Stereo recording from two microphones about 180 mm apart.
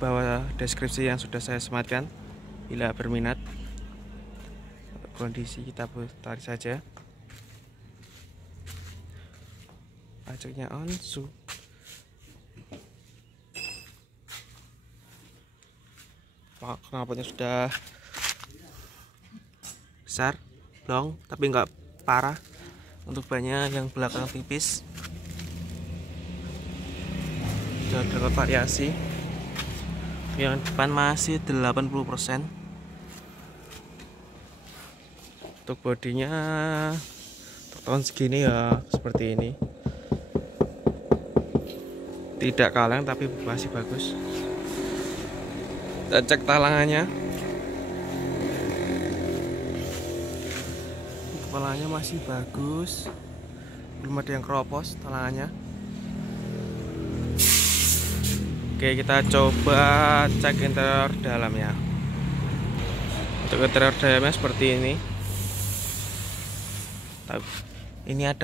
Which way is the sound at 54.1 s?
5° right (ahead or behind).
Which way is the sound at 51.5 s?
10° right (ahead or behind).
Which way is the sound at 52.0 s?
15° right (ahead or behind).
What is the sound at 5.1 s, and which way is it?
Speech, 5° right (ahead or behind).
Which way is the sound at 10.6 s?
5° right (ahead or behind).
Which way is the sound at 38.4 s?
25° right (ahead or behind).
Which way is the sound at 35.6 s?
Centre (ahead or behind).